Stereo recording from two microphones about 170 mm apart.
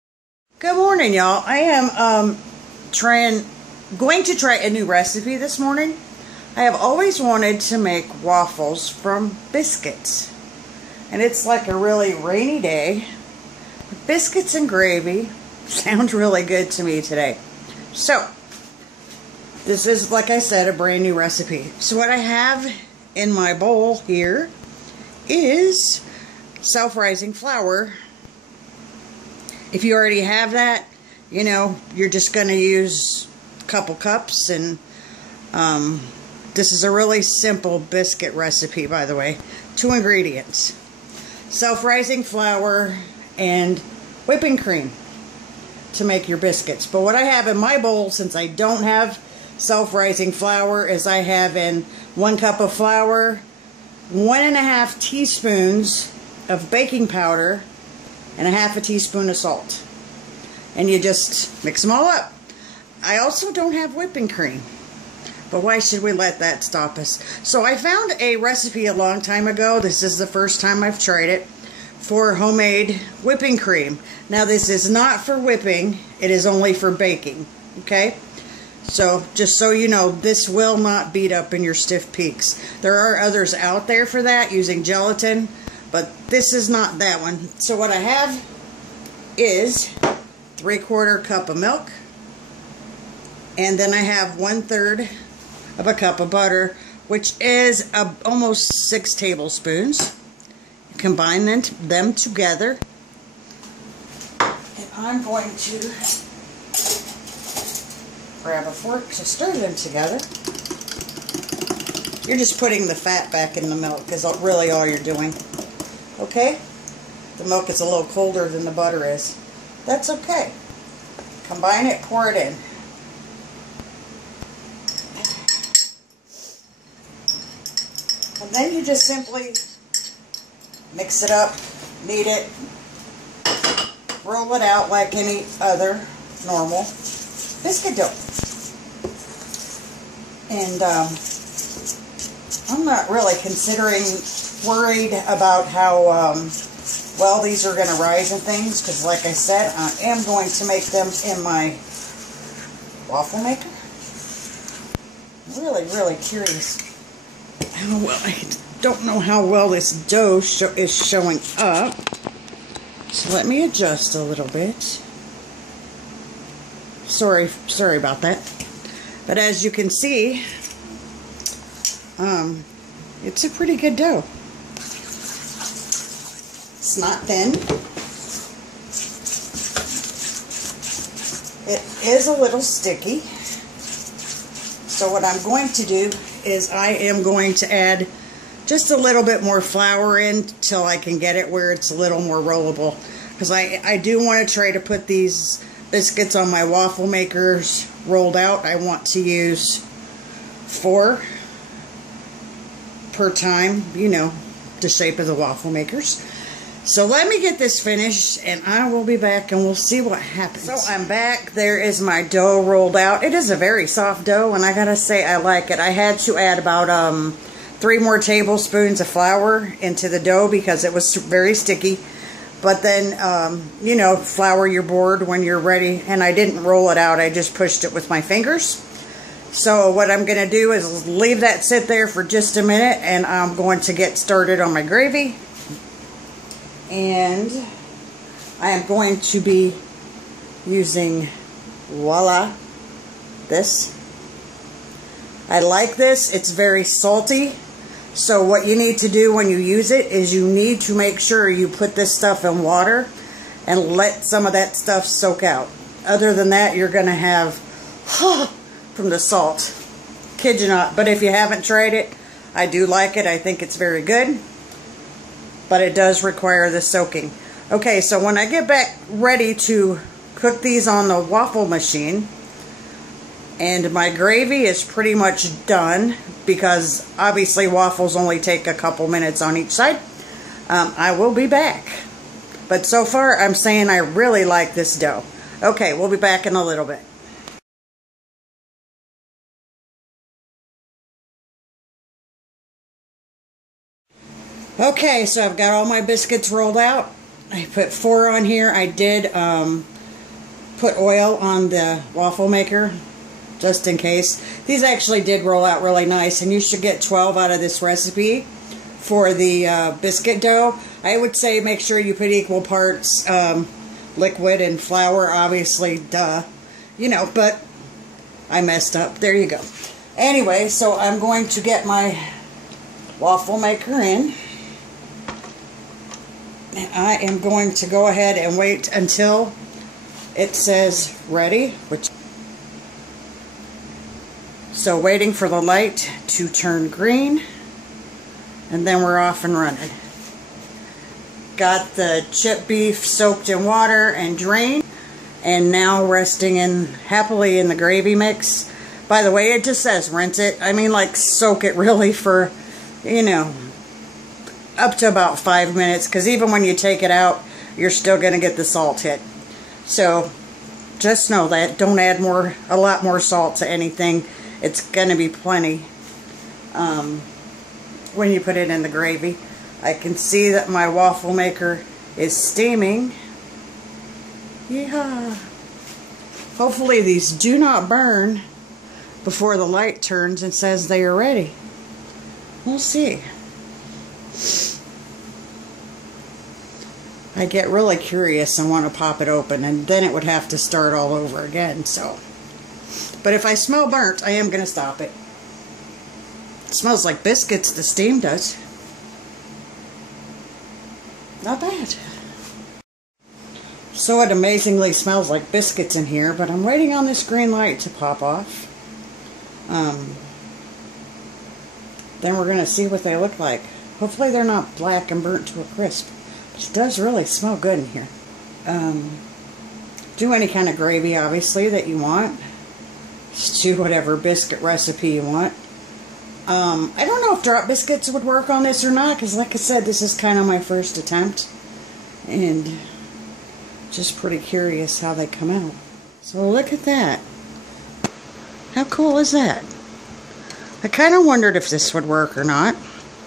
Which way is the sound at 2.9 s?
5° right (ahead or behind).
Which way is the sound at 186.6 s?
35° right (ahead or behind).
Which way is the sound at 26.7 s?
50° right (ahead or behind).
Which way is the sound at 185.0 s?
20° right (ahead or behind).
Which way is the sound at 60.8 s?
40° right (ahead or behind).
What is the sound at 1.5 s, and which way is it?
Speech, 10° left (ahead or behind).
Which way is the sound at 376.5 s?
40° right (ahead or behind).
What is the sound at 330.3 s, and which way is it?
Speech, 45° right (ahead or behind).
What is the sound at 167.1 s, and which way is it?
A woman's voice, 35° right (ahead or behind).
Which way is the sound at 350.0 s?
5° left (ahead or behind).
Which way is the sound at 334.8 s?
5° right (ahead or behind).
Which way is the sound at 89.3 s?
35° right (ahead or behind).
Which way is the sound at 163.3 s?
30° right (ahead or behind).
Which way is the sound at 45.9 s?
30° right (ahead or behind).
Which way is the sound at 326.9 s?
40° right (ahead or behind).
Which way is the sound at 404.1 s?
40° right (ahead or behind).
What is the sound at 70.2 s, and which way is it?
Speech, 55° right (ahead or behind).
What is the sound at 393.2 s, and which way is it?
Speech, 50° right (ahead or behind).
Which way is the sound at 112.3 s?
35° right (ahead or behind).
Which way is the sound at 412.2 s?
30° right (ahead or behind).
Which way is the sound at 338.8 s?
5° right (ahead or behind).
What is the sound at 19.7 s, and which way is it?
Speech, 30° right (ahead or behind).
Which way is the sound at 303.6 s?
40° right (ahead or behind).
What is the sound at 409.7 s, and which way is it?
Speech, 40° right (ahead or behind).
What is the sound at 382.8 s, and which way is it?
Speech, 55° right (ahead or behind).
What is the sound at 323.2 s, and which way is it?
Speech, 25° right (ahead or behind).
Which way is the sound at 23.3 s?
60° right (ahead or behind).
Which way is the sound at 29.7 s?
55° right (ahead or behind).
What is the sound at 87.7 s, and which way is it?
A woman's voice, 35° right (ahead or behind).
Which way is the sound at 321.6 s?
25° right (ahead or behind).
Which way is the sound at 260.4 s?
5° right (ahead or behind).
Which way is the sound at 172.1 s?
50° right (ahead or behind).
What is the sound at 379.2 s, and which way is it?
Speech, 55° right (ahead or behind).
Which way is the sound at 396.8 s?
60° right (ahead or behind).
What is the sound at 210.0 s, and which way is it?
Speech, 50° right (ahead or behind).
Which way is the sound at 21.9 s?
60° right (ahead or behind).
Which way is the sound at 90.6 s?
55° right (ahead or behind).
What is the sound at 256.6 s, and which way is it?
Speech, 10° right (ahead or behind).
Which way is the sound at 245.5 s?
15° right (ahead or behind).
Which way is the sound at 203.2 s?
50° right (ahead or behind).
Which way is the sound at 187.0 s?
55° right (ahead or behind).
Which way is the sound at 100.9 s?
60° right (ahead or behind).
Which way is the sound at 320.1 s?
30° right (ahead or behind).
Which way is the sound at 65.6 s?
50° right (ahead or behind).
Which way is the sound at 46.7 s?
35° right (ahead or behind).